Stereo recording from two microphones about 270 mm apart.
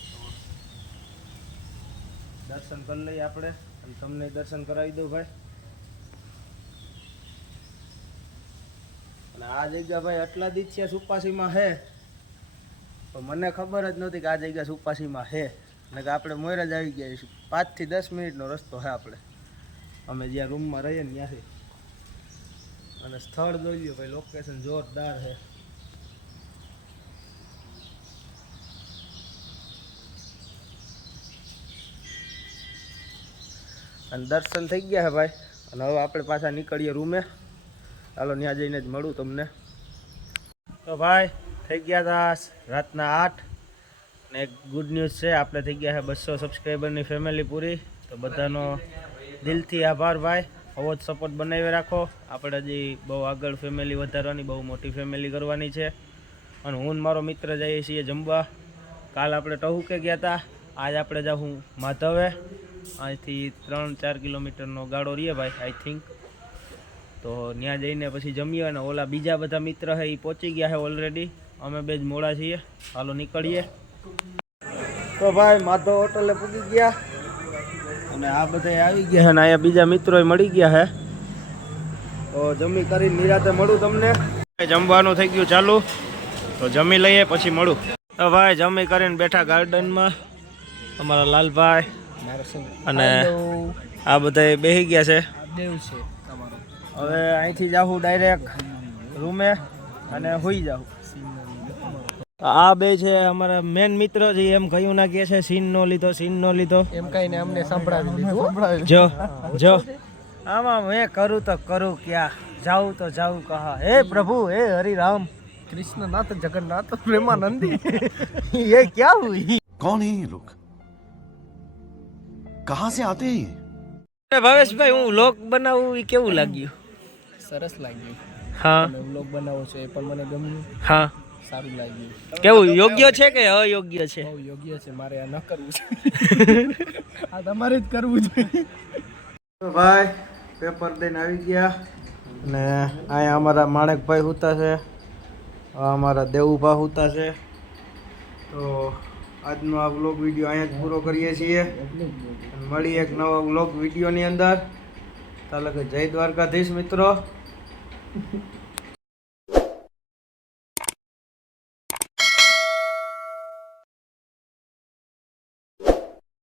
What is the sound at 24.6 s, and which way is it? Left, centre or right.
Speech, left.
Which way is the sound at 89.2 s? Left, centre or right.
Right.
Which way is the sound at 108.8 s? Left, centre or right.
Left.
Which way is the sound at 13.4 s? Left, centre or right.
Centre.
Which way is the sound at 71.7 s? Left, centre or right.
Centre.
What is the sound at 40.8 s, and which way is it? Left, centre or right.
Speech, centre.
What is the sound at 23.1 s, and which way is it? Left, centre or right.
Speech, left.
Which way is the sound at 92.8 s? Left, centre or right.
Centre.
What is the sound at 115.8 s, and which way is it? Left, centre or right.
Speech, centre.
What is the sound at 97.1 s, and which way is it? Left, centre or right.
Speech, centre.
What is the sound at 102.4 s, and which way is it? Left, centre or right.
A man's voice, centre.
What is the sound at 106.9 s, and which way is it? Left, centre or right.
Speech, centre.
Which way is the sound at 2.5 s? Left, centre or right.
Right.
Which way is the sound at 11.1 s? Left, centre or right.
Right.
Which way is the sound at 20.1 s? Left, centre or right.
Left.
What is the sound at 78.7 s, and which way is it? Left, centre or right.
A man's voice, left.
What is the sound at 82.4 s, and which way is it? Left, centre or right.
A man's voice, centre.